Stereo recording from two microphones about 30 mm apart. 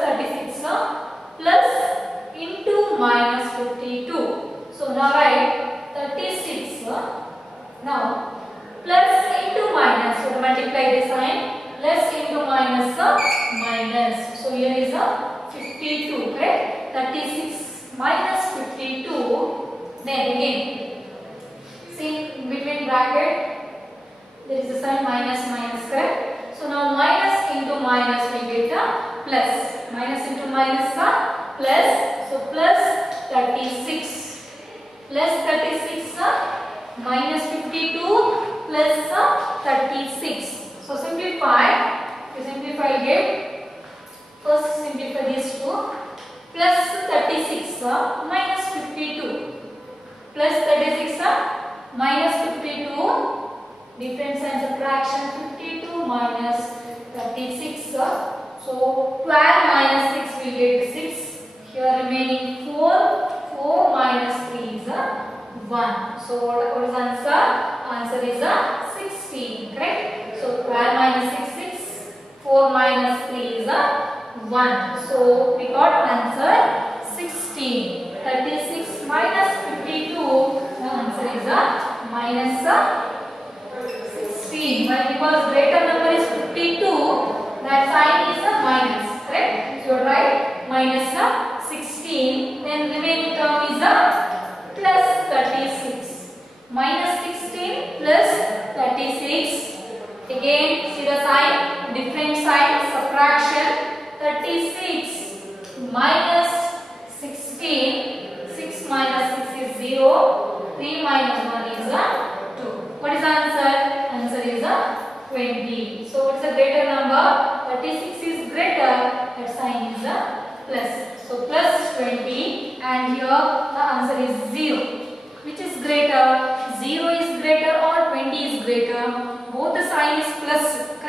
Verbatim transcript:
thirty-six plus into minus fifty-two. So now write thirty-six now plus into minus. So multiply the sign. Plus into minus minus. So here is a fifty-two. Correct? thirty-six minus fifty-two. Then again, see in between bracket there is a sign minus minus. Correct? So now minus into minus we get a plus. Minus into minus a plus. So plus thirty-six. Plus thirty-six minus fifty-two plus thirty-six. So simplify. To simplify get. First simplify these two. Plus thirty-six minus fifty-two. Plus thirty-six minus fifty-two. Different sign subtraction. fifty-two minus thirty-six. So twelve minus six we get six. Here remaining four. four minus three is one. So what is answer? Answer is sixteen. Correct? So twelve minus six, six. four minus three is one. So we got answer sixteen. thirty-six minus fifty-two. The answer is minus sixteen. Why? Because greater number is fifty-two. That sign is a minus. Correct? So write minus sixteen. Then remaining term is a plus thirty-six. Minus sixteen plus thirty-six. Again, see the sign, different sign, subtraction. thirty-six minus sixteen. six minus six is zero. three minus one is two. What is the answer? Answer is twenty. So what is the greater number? thirty-six is greater. That sign is a plus. So plus twenty, and here the answer is zero. Which is greater? zero is greater or twenty is greater? Both the sign is plus.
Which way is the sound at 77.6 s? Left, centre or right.
Centre.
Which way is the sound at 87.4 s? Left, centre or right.
Centre.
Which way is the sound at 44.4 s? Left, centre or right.
Centre.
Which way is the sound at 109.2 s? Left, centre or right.
Centre.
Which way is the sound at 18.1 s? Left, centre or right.
Centre.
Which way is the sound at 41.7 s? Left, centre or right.
Centre.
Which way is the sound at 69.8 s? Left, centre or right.
Centre.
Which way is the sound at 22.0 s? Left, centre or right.
Centre.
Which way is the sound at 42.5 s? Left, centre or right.
Centre.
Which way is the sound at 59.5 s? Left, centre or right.
Centre.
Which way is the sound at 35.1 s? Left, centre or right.
Centre.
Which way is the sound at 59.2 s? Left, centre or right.
Centre.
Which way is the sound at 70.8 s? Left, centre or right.
Centre.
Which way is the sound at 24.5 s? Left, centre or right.
Centre.